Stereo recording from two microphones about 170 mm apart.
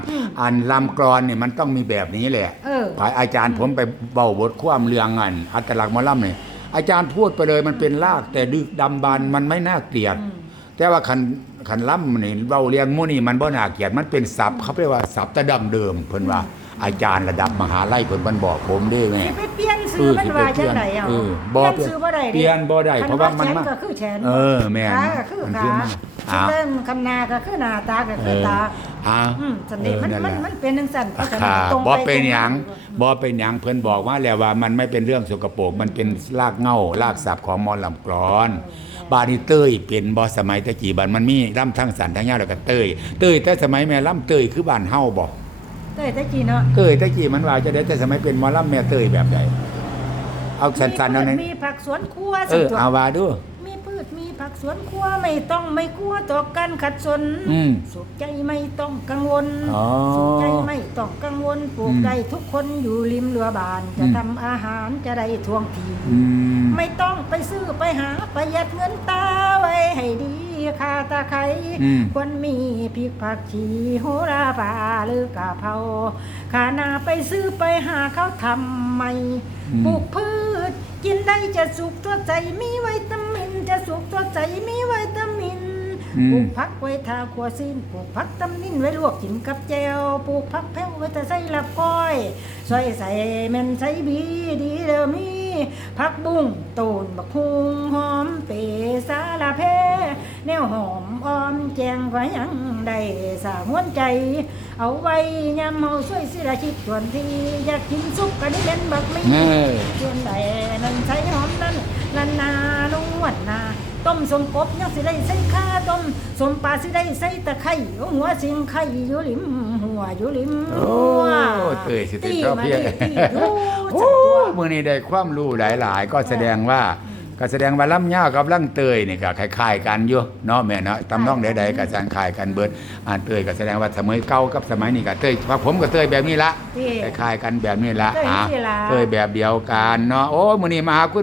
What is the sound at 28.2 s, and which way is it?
Speech, 25° right (ahead or behind).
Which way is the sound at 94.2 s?
5° right (ahead or behind).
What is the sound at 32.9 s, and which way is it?
A man's voice, 45° right (ahead or behind).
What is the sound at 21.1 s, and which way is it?
A man's voice, 25° right (ahead or behind).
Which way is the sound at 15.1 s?
40° left (ahead or behind).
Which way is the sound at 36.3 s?
25° right (ahead or behind).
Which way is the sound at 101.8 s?
5° right (ahead or behind).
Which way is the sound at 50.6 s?
25° right (ahead or behind).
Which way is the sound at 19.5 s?
5° right (ahead or behind).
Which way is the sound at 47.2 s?
20° right (ahead or behind).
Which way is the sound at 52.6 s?
20° right (ahead or behind).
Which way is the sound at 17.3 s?
25° right (ahead or behind).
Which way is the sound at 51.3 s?
5° right (ahead or behind).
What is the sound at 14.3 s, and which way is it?
Speech, 5° left (ahead or behind).